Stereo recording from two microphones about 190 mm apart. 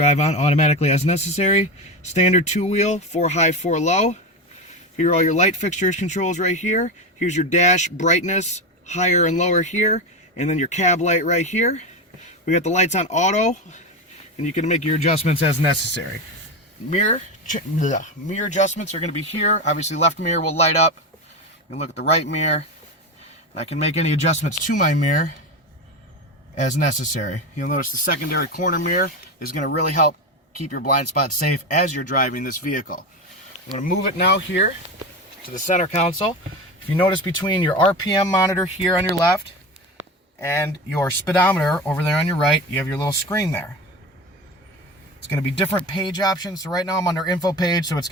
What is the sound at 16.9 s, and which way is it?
Speech, 40° left (ahead or behind).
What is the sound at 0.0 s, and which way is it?
Speech, 35° left (ahead or behind).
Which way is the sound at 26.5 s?
40° left (ahead or behind).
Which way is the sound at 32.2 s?
45° left (ahead or behind).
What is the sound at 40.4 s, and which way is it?
Speech, 15° left (ahead or behind).